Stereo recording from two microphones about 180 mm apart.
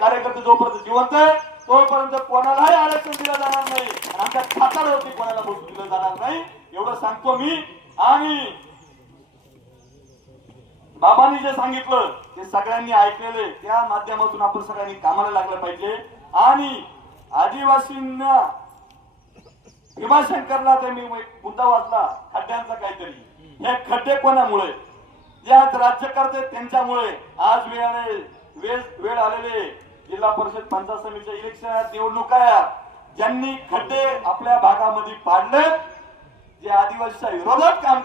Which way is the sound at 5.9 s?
25° right (ahead or behind).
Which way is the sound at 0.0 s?
25° right (ahead or behind).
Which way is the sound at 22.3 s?
25° right (ahead or behind).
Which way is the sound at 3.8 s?
45° right (ahead or behind).